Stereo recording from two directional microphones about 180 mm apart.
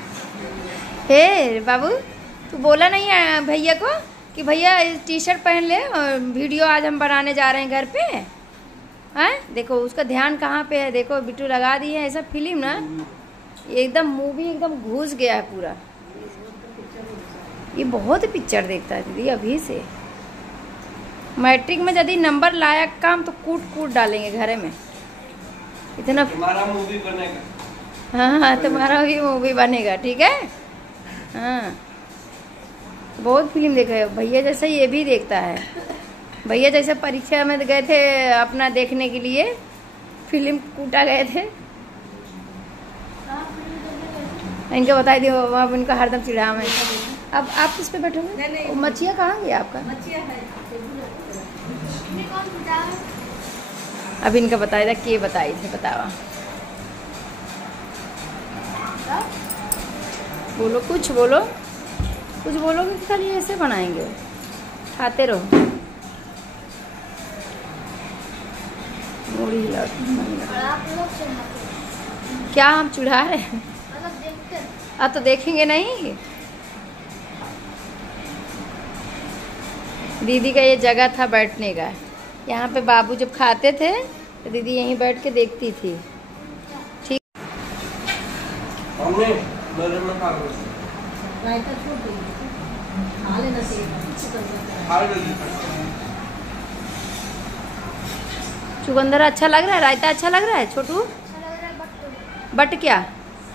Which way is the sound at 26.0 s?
5° right (ahead or behind).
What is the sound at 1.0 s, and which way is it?
A woman's voice, centre (ahead or behind).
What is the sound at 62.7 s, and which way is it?
Speech, 10° left (ahead or behind).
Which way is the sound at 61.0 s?
Centre (ahead or behind).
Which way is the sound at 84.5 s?
15° left (ahead or behind).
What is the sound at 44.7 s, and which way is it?
A woman's voice, 5° right (ahead or behind).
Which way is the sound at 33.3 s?
10° right (ahead or behind).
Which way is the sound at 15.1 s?
Centre (ahead or behind).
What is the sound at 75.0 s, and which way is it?
A woman's voice, 5° left (ahead or behind).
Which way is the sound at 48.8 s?
20° right (ahead or behind).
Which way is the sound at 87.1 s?
5° left (ahead or behind).